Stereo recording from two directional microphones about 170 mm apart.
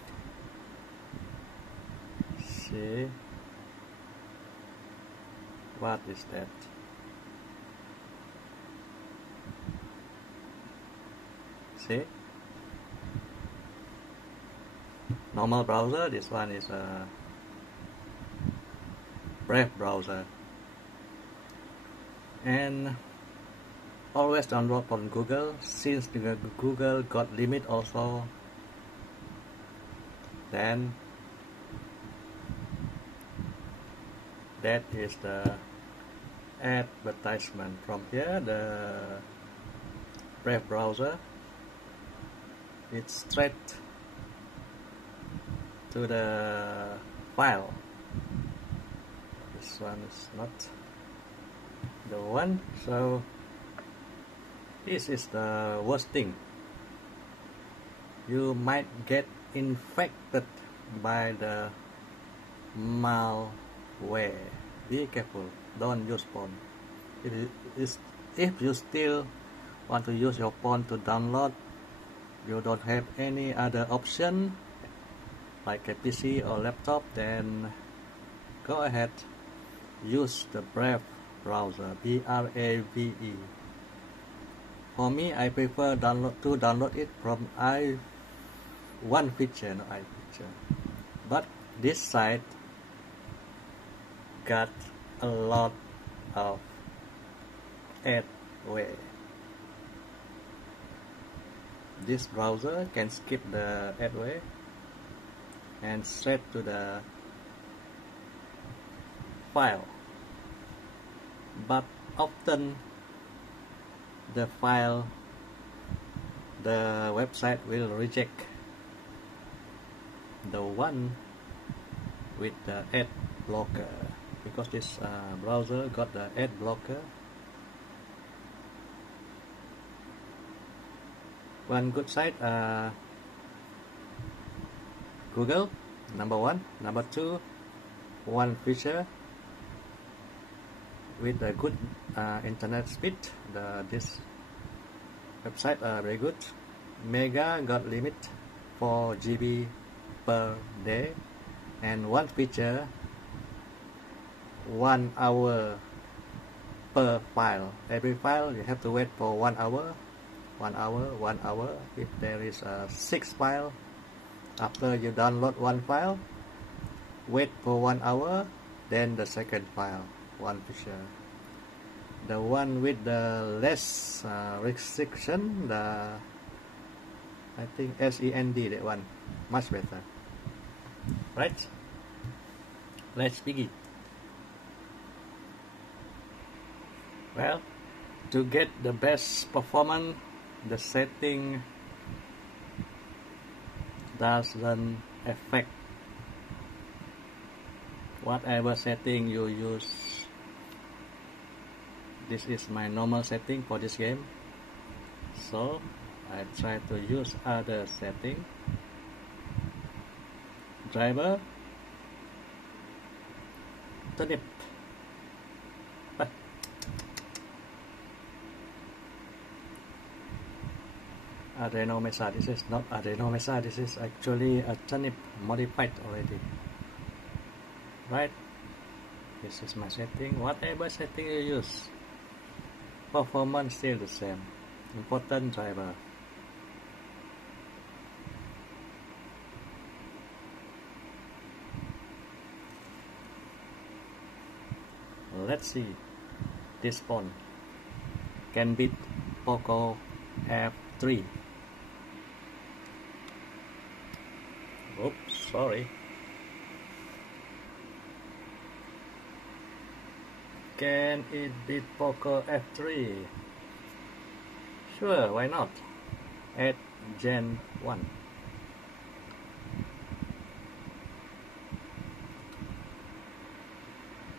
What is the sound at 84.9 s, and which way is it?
Speech, 20° left (ahead or behind).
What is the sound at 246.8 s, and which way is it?
Speech, 20° left (ahead or behind).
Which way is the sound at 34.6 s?
10° left (ahead or behind).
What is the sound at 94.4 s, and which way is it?
Speech, 15° left (ahead or behind).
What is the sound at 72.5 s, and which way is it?
Speech, 20° left (ahead or behind).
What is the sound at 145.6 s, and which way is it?
Speech, 20° left (ahead or behind).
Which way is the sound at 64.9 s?
15° left (ahead or behind).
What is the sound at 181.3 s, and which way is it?
Speech, 10° left (ahead or behind).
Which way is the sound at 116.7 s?
20° left (ahead or behind).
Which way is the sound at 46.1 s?
20° left (ahead or behind).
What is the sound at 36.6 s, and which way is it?
Speech, 15° left (ahead or behind).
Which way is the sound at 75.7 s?
15° left (ahead or behind).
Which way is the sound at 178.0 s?
20° left (ahead or behind).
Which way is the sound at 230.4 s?
25° left (ahead or behind).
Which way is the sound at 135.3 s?
20° left (ahead or behind).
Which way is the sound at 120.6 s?
25° left (ahead or behind).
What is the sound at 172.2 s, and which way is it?
Speech, 20° left (ahead or behind).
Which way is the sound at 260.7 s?
15° left (ahead or behind).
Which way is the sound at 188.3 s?
20° left (ahead or behind).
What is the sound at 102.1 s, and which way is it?
Speech, 25° left (ahead or behind).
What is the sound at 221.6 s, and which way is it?
Speech, 15° left (ahead or behind).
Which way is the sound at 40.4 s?
20° left (ahead or behind).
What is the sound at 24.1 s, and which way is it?
Speech, 15° left (ahead or behind).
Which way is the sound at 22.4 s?
15° left (ahead or behind).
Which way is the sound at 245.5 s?
20° left (ahead or behind).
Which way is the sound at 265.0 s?
10° left (ahead or behind).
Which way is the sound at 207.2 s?
25° left (ahead or behind).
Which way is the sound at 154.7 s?
20° left (ahead or behind).